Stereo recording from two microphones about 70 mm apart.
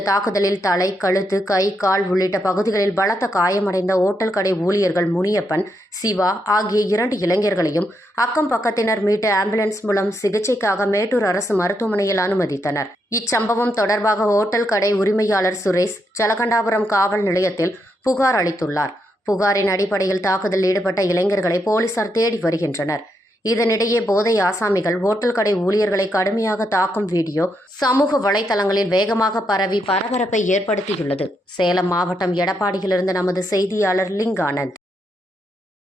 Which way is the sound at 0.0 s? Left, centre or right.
Left.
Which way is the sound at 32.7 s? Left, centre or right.
Left.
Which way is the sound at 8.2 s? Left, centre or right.
Left.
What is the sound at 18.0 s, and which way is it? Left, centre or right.
Speech, left.